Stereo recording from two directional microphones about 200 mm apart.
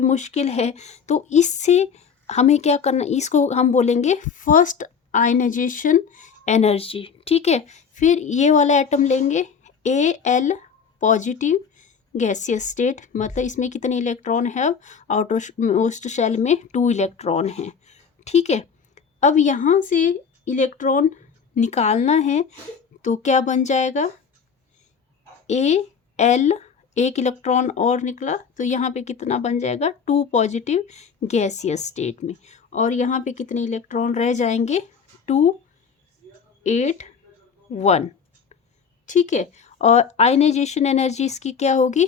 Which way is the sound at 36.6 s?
35° left (ahead or behind).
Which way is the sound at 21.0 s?
35° left (ahead or behind).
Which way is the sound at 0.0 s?
35° left (ahead or behind).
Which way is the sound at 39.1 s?
35° left (ahead or behind).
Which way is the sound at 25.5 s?
35° left (ahead or behind).